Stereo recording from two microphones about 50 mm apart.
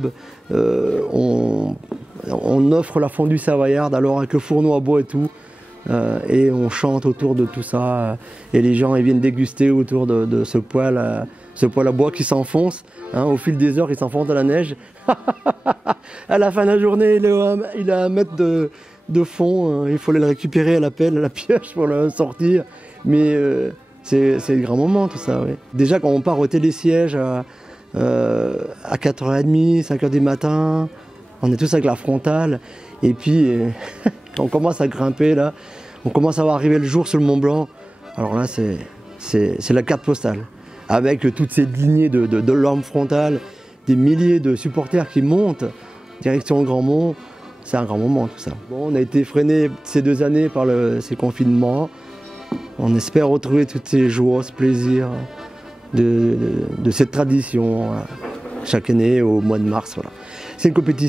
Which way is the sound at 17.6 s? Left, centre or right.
Right.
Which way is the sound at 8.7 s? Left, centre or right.
Right.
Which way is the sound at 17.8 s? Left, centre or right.
Right.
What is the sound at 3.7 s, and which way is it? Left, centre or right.
Speech, centre.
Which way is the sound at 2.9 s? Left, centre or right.
Right.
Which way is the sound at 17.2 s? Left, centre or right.
Right.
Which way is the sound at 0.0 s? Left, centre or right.
Centre.